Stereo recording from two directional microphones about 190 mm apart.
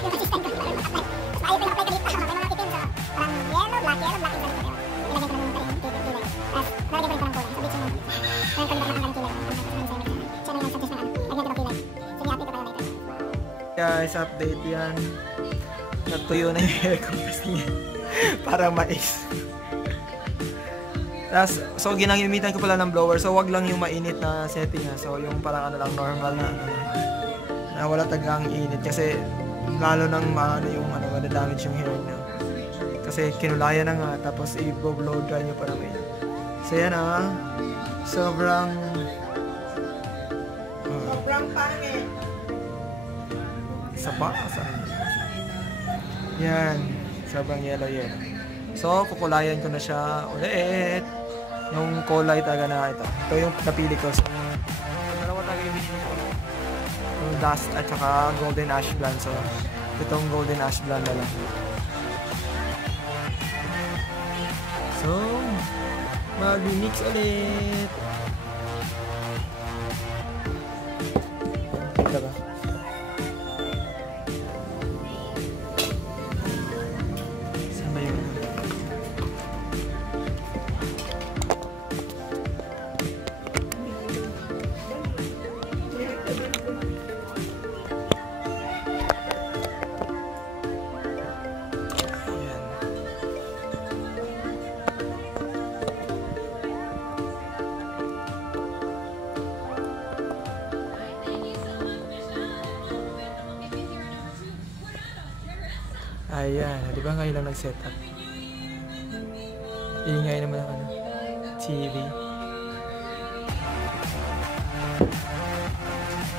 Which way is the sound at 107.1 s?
Centre (ahead or behind).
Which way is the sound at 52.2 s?
10° right (ahead or behind).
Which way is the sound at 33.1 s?
Centre (ahead or behind).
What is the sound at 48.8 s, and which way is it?
Speech, centre (ahead or behind).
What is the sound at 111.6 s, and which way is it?
Music, centre (ahead or behind).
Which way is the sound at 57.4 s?
5° right (ahead or behind).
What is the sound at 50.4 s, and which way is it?
Speech, centre (ahead or behind).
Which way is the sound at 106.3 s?
10° right (ahead or behind).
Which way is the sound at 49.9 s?
15° left (ahead or behind).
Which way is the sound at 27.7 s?
Centre (ahead or behind).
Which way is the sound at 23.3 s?
Centre (ahead or behind).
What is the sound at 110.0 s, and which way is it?
Speech, centre (ahead or behind).